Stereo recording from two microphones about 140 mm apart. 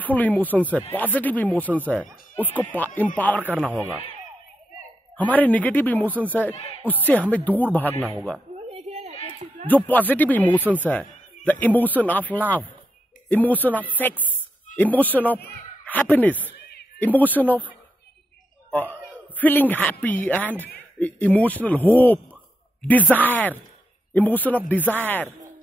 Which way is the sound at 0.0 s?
10° left (ahead or behind).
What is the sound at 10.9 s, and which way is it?
Speech, 10° left (ahead or behind).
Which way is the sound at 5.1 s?
10° left (ahead or behind).